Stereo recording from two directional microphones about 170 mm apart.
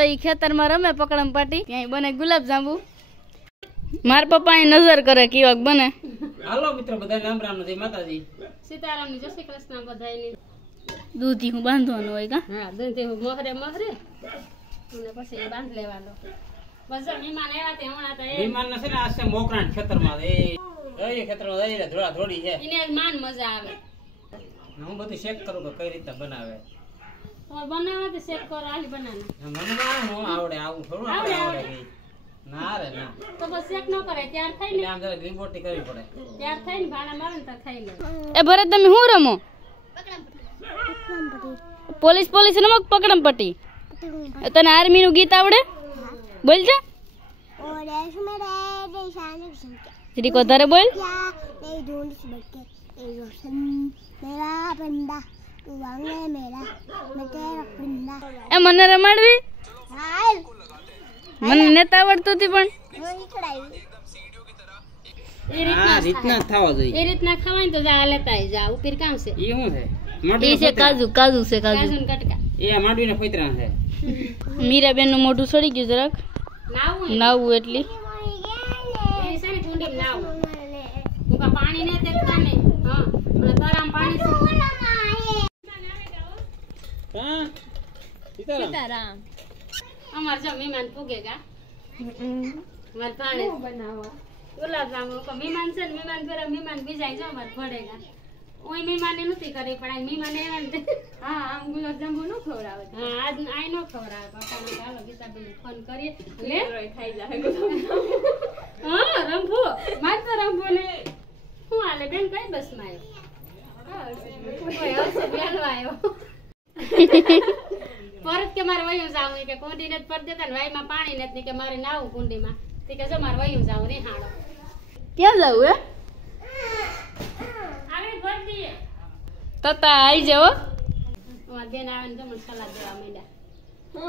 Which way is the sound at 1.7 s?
Centre (ahead or behind).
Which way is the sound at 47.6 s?
15° left (ahead or behind).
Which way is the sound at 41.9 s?
10° left (ahead or behind).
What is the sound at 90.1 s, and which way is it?
A woman's voice, 30° left (ahead or behind).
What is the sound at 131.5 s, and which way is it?
A woman's voice, 40° left (ahead or behind).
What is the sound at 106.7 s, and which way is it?
A woman's voice, 5° left (ahead or behind).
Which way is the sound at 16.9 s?
40° left (ahead or behind).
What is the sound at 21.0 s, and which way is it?
A woman's voice, 55° left (ahead or behind).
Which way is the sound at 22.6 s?
40° left (ahead or behind).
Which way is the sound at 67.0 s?
30° left (ahead or behind).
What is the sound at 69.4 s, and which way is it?
A man's voice, 90° left.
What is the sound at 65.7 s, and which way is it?
Speech, 90° left.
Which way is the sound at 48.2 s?
15° left (ahead or behind).